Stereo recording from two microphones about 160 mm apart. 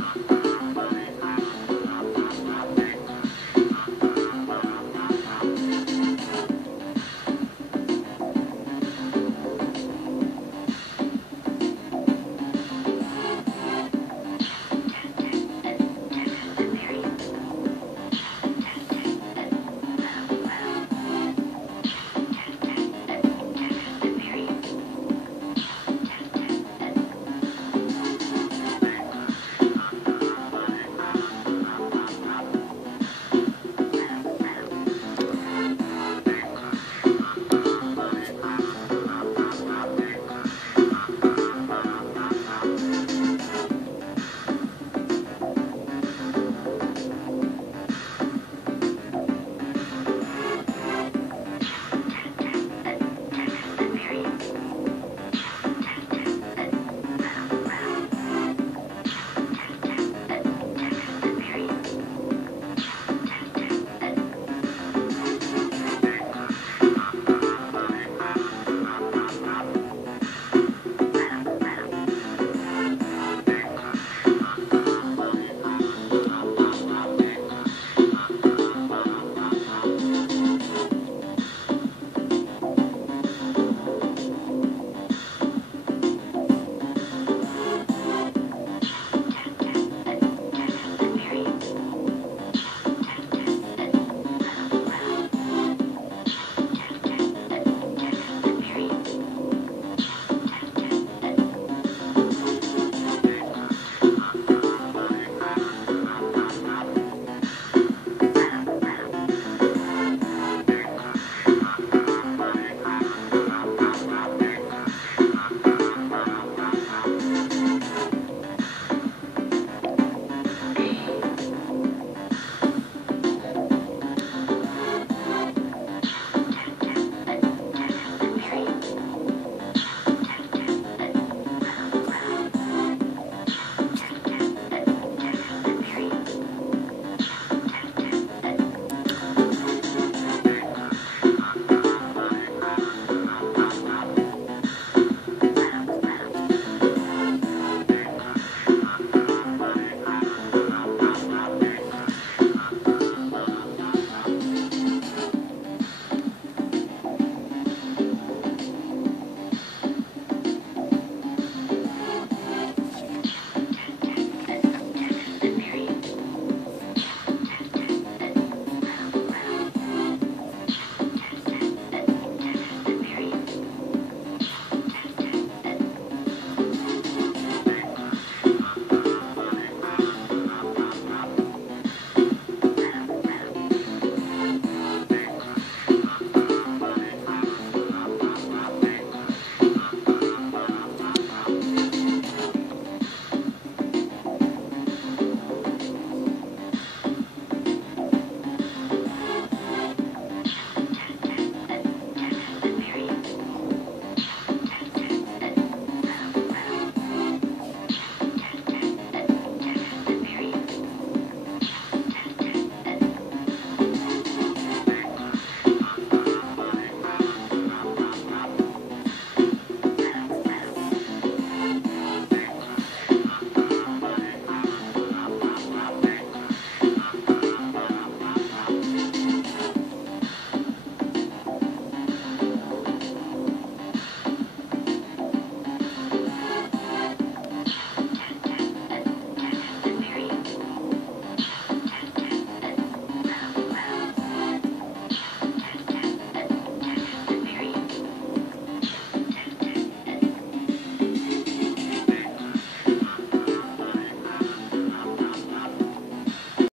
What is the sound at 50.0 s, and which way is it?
Music, 20° left (ahead or behind).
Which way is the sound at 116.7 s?
20° left (ahead or behind).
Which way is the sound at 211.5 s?
30° left (ahead or behind).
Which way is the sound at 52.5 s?
20° left (ahead or behind).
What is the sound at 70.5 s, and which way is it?
Music, 20° left (ahead or behind).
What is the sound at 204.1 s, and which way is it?
Music, 30° left (ahead or behind).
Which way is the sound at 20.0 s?
30° left (ahead or behind).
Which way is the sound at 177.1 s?
30° left (ahead or behind).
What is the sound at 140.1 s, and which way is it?
Music, 30° left (ahead or behind).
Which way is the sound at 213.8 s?
30° left (ahead or behind).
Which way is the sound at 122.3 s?
25° left (ahead or behind).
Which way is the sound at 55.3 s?
20° left (ahead or behind).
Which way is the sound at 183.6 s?
30° left (ahead or behind).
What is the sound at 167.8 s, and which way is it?
Music, 30° left (ahead or behind).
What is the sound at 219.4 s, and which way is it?
Music, 30° left (ahead or behind).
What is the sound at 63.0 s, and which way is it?
Music, 20° left (ahead or behind).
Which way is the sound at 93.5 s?
30° left (ahead or behind).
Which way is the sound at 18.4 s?
30° left (ahead or behind).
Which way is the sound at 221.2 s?
35° left (ahead or behind).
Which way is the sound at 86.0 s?
30° left (ahead or behind).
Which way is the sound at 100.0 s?
30° left (ahead or behind).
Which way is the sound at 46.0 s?
20° left (ahead or behind).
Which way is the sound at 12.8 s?
35° left (ahead or behind).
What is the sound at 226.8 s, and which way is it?
Music, 35° left (ahead or behind).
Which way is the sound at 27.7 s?
35° left (ahead or behind).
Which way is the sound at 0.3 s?
30° left (ahead or behind).